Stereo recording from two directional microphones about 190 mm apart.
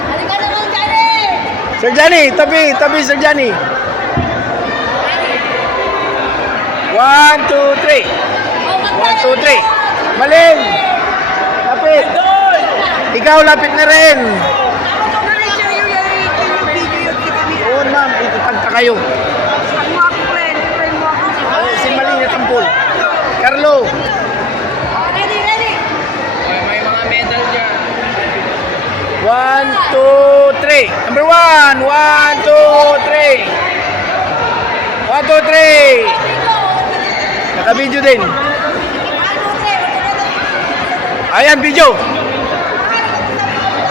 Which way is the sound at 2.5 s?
20° right (ahead or behind).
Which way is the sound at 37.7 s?
Centre (ahead or behind).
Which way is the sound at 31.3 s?
5° left (ahead or behind).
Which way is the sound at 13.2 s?
15° right (ahead or behind).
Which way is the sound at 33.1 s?
Centre (ahead or behind).